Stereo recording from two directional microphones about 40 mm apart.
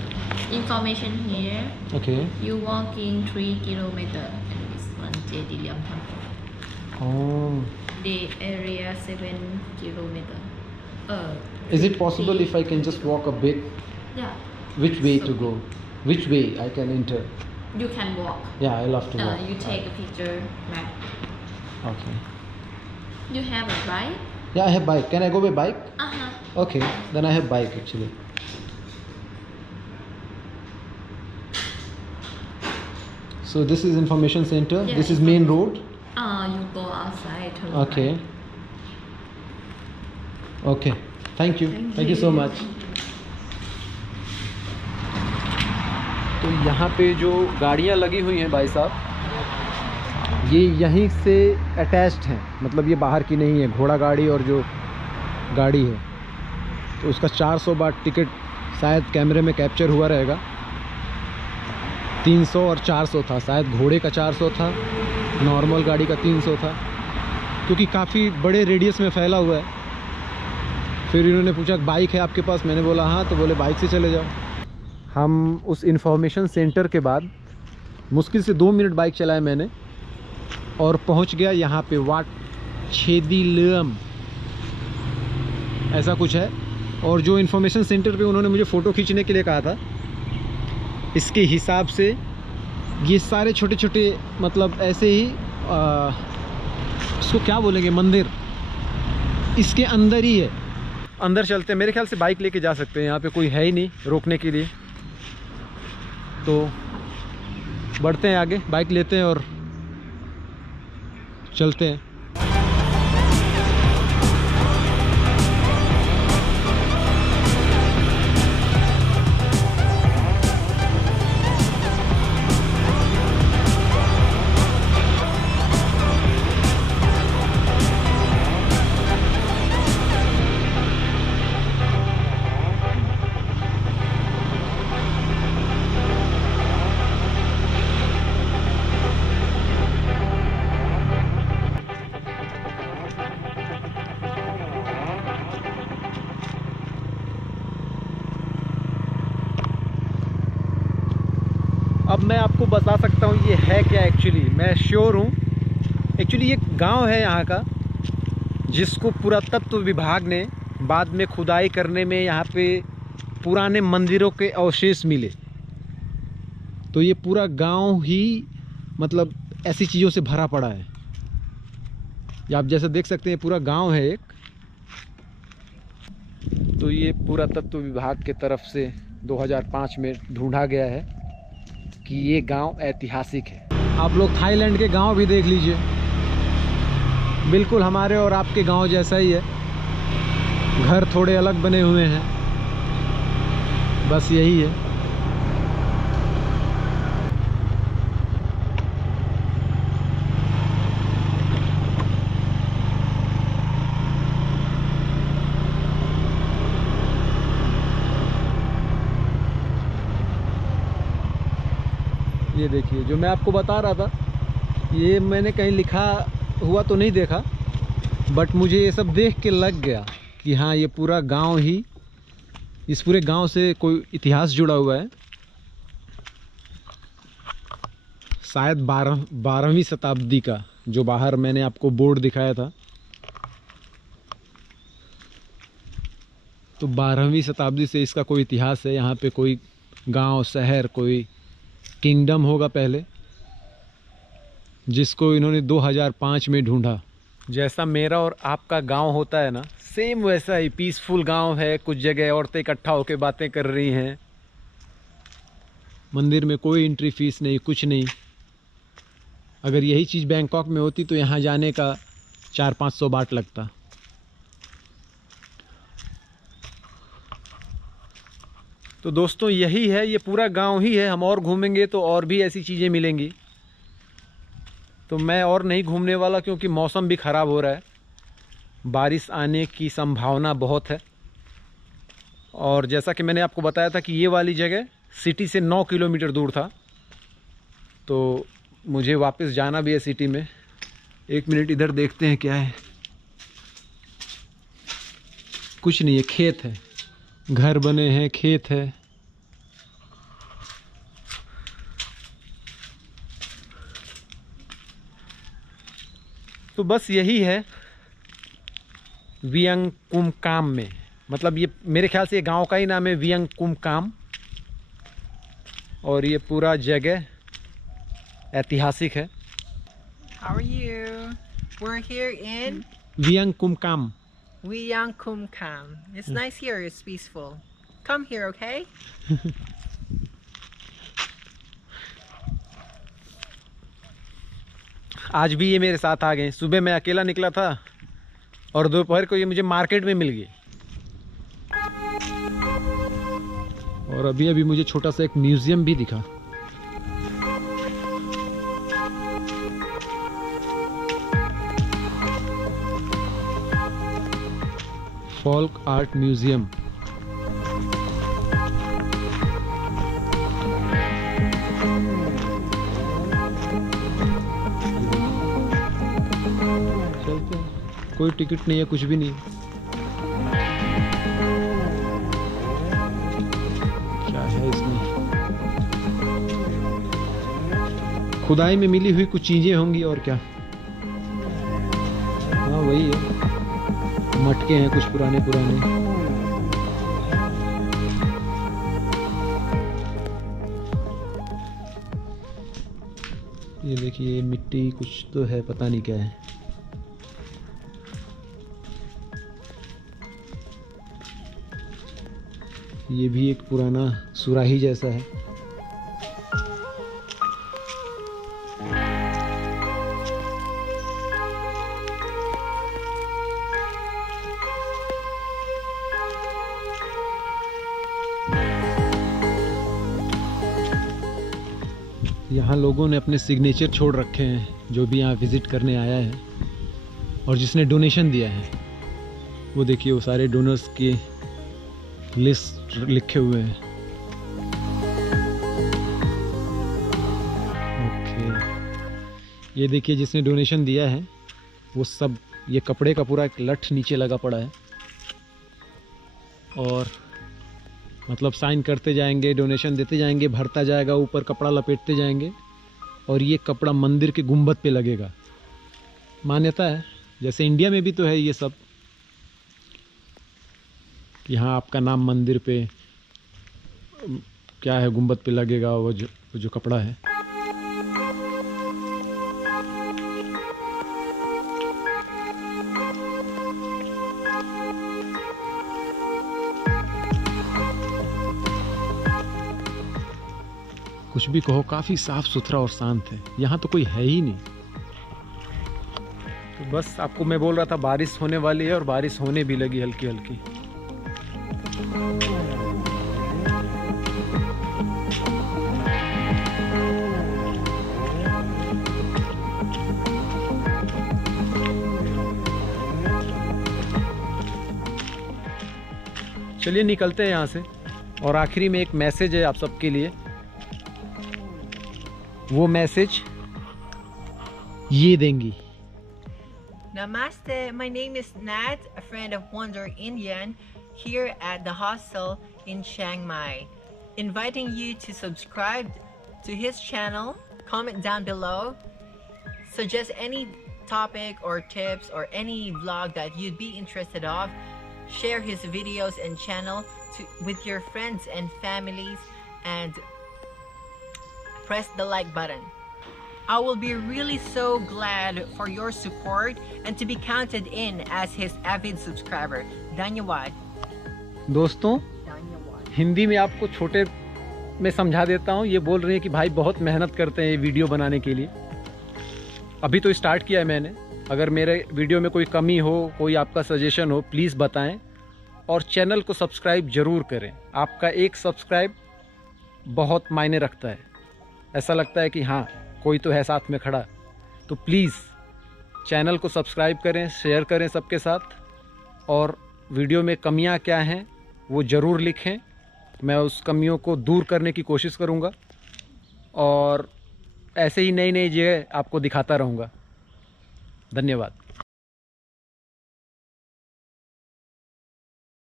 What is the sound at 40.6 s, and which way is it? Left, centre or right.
Speech, left.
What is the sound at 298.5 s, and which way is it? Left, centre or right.
Speech, left.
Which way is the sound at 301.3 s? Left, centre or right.
Left.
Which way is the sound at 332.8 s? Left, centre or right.
Left.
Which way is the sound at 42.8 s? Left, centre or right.
Left.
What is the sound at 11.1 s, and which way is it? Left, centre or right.
A woman's voice, left.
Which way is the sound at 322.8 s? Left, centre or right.
Centre.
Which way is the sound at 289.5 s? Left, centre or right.
Left.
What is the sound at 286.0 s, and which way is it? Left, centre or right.
Speech, left.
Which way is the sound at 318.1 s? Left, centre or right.
Left.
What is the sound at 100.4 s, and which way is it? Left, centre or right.
Speech, left.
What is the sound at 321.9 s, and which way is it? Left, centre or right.
Speech, left.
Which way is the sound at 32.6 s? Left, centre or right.
Left.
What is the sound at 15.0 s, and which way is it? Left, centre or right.
A woman's voice, left.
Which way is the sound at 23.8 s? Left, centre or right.
Left.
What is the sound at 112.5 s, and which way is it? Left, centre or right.
Music, centre.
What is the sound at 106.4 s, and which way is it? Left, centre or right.
Speech, left.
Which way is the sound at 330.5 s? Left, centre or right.
Centre.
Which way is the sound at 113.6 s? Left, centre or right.
Centre.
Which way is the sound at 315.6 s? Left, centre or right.
Left.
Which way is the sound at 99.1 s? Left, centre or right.
Left.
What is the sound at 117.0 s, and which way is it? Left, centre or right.
Music, centre.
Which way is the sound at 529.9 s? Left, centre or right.
Left.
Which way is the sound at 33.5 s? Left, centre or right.
Left.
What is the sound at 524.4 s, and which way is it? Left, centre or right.
Speech, left.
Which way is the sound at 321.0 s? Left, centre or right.
Left.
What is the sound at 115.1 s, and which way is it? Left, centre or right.
Fowl, centre.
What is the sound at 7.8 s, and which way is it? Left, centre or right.
A woman's voice, left.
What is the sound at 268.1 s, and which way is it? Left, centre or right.
Speech, left.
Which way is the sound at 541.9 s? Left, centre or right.
Left.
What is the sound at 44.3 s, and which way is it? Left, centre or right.
Vehicle, left.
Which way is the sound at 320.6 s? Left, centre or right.
Left.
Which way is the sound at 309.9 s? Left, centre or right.
Left.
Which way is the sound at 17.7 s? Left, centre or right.
Left.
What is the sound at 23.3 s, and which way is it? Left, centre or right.
A woman's voice, left.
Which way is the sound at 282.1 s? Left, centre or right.
Left.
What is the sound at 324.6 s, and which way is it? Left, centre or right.
Speech, left.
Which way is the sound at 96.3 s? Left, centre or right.
Left.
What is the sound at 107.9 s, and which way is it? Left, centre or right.
Speech, left.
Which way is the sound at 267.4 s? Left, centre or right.
Left.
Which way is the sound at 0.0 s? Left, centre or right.
Left.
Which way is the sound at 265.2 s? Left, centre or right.
Centre.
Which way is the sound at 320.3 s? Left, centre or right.
Left.